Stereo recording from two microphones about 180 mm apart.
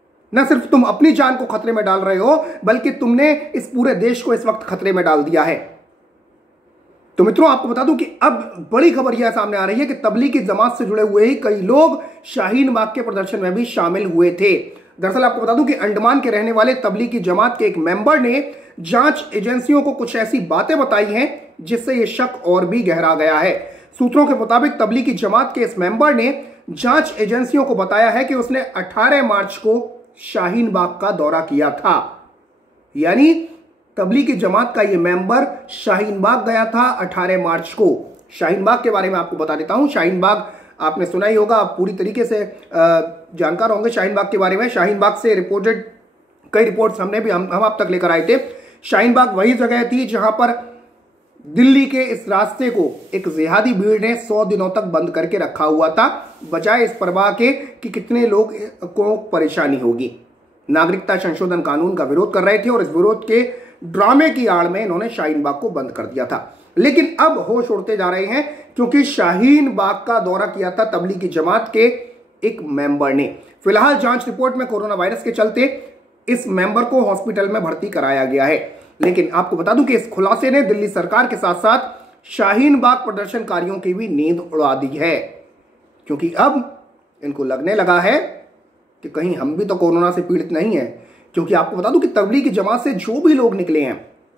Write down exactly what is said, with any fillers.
न सिर्फ तुम अपनी जान को खतरे में डाल रहे हो, बल्कि तुमने इस पूरे देश को इस वक्त खतरे में डाल दिया है। तो मित्रों, आपको बता दूं कि अब बड़ी खबर यह सामने आ रही है कि तबलीगी जमात से जुड़े हुए ही कई लोग शाहीन बाग के प्रदर्शन में भी शामिल हुए थे। दरअसल आपको बता दूं कि अंडमान के रहने वाले तबलीगी जमात के एक मेंबर ने जांच एजेंसियों को कुछ ऐसी बातें बताई हैं जिससे यह शक और भी गहरा गया है। सूत्रों के मुताबिक तबलीगी जमात के इस मेंबर ने जांच एजेंसियों को बताया है कि उसने अठारह मार्च को शाहीन बाग का दौरा किया था। यानी तबलीगी जमात का यह मेंबर शाहीन बाग गया था अठारह मार्च को। शाहीन बाग के बारे में आपको बता देता हूं। शाहीन बाग आपने सुना ही होगा, आप पूरी तरीके से जानकार होंगे शाहीन बाग के बारे में। शाहीन बाग से रिपोर्टेड कई रिपोर्ट्स हमने भी हम, हम आप तक लेकर आए थे। शाहीन बाग वही जगह थी जहां पर दिल्ली के इस रास्ते को एक जिहादी भीड़ ने सौ दिनों तक बंद करके रखा हुआ था, बजाय इस परवाह के कि कितने लोग को परेशानी होगी। नागरिकता संशोधन कानून का विरोध कर रहे थे और इस विरोध के ड्रामे की आड़ में इन्होंने शाहीन बाग को बंद कर दिया था। लेकिन अब होश उड़ते जा रहे हैं क्योंकि शाहीन बाग का दौरा किया था तबलीगी जमात के एक मेंबर ने। फिलहाल जांच रिपोर्ट में कोरोना वायरस के चलते इस मेंबर को हॉस्पिटल में भर्ती कराया गया है। लेकिन आपको बता दूं कि इस खुलासे ने दिल्ली सरकार के साथ साथ शाहीन बाग प्रदर्शनकारियों की भी नींद उड़ा दी है, क्योंकि अब इनको लगने लगा है कि कहीं हम भी तो कोरोना से पीड़ित नहीं है। क्योंकि आपको बता दूं कि तबलीगी जमात से जो भी लोग निकले हैं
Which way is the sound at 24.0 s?
5° right (ahead or behind).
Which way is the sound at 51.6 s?
5° right (ahead or behind).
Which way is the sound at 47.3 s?
5° right (ahead or behind).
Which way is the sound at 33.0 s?
10° right (ahead or behind).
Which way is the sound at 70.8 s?
10° right (ahead or behind).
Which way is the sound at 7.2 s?
5° right (ahead or behind).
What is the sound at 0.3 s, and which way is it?
Speech, 5° right (ahead or behind).